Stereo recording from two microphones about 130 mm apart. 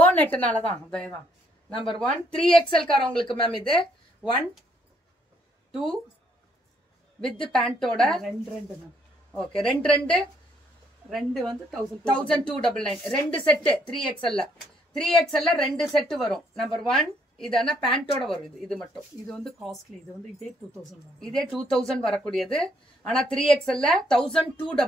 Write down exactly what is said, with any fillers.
நெட்டுனாலதான் அதேதான் number one three XL காரவங்களுக்கு ma'am இது one do with பேண்டோட ரெண்டு ரெண்டு மேம் ஓகே ரெண்டு ரெண்டு ரெண்டு வந்து தௌசண்ட் டூ டபுள் நைன் ரெண்டு செட்டு த்ரீ எக்ஸ்எல்ல த்ரீ எக்ஸ்எல்ல ரெண்டு செட்டு வரும் நம்பர் ஒன் இது ஆனா பேண்டோட வரும் இது இது மட்டும் இது வந்து காஸ்ட்லி இது வந்து இதே டூ தௌசண்ட் இதே டூ தௌசண்ட் வரக்கூடியது ஆனா த்ரீ எக்ஸ்எல்ல தௌசண்ட் டூ டபுள்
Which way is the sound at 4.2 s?
10° left (ahead or behind).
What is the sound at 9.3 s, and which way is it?
A woman's voice, 5° left (ahead or behind).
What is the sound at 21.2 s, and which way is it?
Speech, 5° left (ahead or behind).